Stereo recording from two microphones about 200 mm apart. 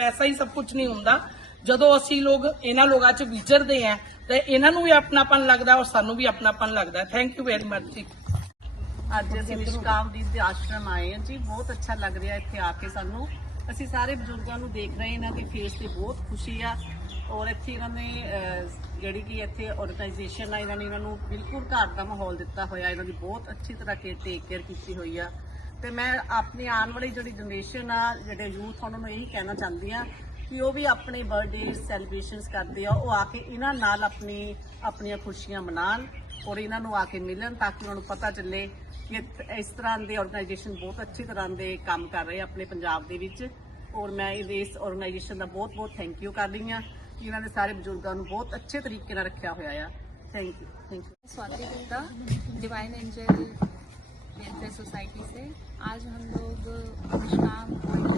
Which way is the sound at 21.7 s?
25° right (ahead or behind).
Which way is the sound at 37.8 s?
15° right (ahead or behind).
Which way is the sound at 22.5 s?
Centre (ahead or behind).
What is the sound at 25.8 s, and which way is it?
A woman's voice, centre (ahead or behind).